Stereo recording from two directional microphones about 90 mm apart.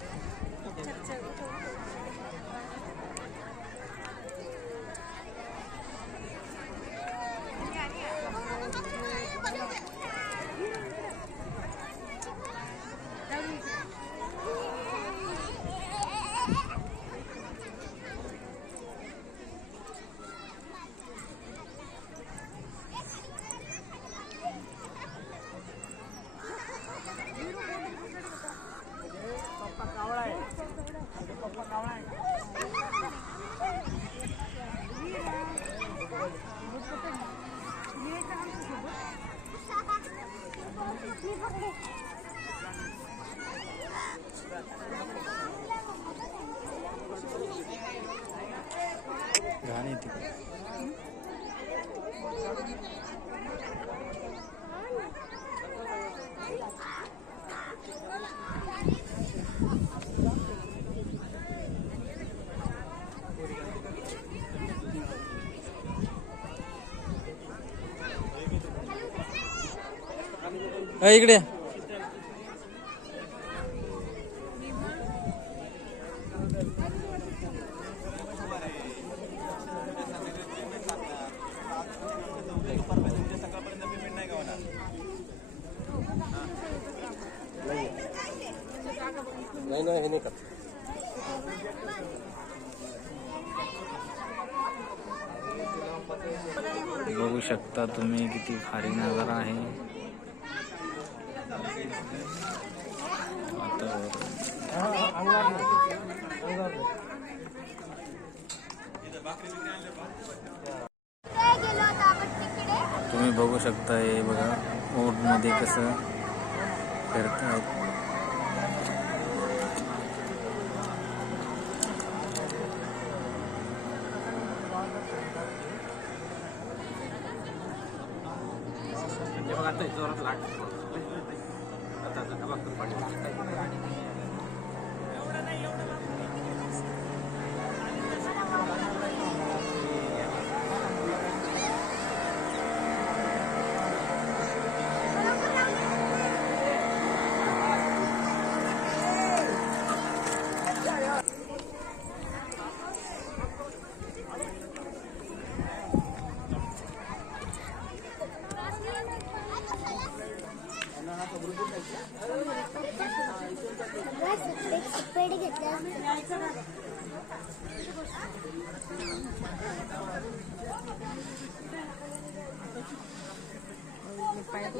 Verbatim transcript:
गाने थे इकडे नाही नाही हे नाही करत बघू शकता तुम्ही किती भारी नजारा आहे तुम्ही बघू शकता हे बघा ओट मध्ये कसं फिरतात जोरात लाट आता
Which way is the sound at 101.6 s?
20° right (ahead or behind).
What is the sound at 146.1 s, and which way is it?
Music, 15° right (ahead or behind).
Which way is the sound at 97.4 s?
20° left (ahead or behind).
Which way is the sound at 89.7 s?
55° right (ahead or behind).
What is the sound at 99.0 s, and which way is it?
A man's voice, 25° left (ahead or behind).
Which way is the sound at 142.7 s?
5° right (ahead or behind).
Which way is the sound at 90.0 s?
35° right (ahead or behind).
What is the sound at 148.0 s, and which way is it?
Vehicle, 35° right (ahead or behind).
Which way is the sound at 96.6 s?
10° right (ahead or behind).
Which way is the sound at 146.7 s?
20° right (ahead or behind).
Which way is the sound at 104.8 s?
30° left (ahead or behind).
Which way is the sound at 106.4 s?
20° left (ahead or behind).